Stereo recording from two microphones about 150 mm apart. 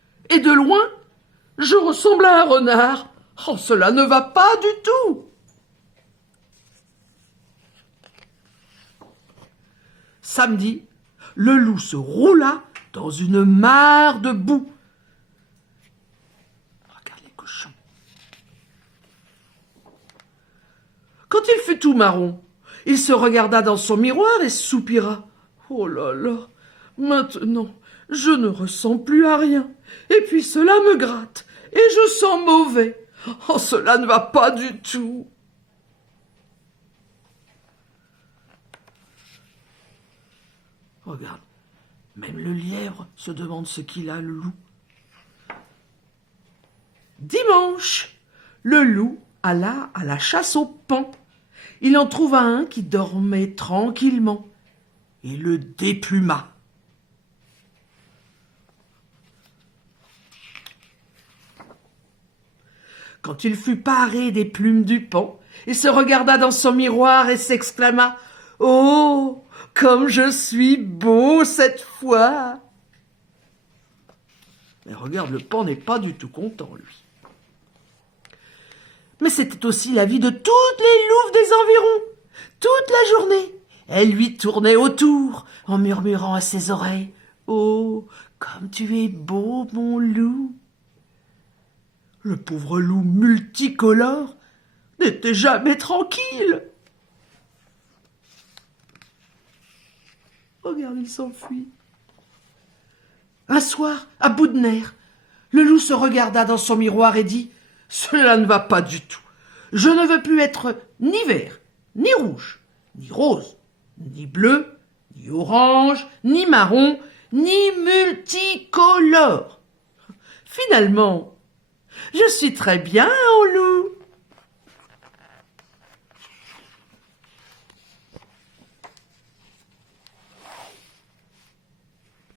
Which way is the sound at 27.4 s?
45° left (ahead or behind).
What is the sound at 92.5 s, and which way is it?
Speech, 50° left (ahead or behind).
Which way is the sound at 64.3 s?
35° left (ahead or behind).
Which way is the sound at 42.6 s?
50° left (ahead or behind).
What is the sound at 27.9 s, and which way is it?
A woman's voice, 35° left (ahead or behind).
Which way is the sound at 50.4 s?
55° left (ahead or behind).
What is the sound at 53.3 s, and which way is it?
Speech, 60° left (ahead or behind).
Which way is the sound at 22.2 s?
50° left (ahead or behind).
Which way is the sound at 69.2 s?
30° left (ahead or behind).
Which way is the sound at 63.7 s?
50° left (ahead or behind).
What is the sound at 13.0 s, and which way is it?
Speech, 30° left (ahead or behind).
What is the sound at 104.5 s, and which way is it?
Speech, 50° left (ahead or behind).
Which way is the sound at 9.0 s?
25° left (ahead or behind).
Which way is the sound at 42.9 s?
30° left (ahead or behind).